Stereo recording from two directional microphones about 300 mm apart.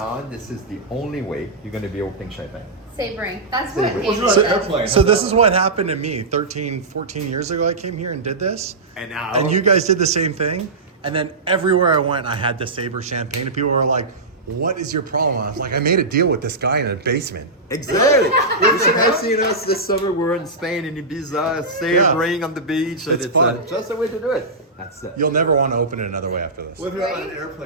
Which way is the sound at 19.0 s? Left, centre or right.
Left.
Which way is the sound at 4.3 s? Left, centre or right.
Centre.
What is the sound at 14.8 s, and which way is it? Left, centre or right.
Speech, right.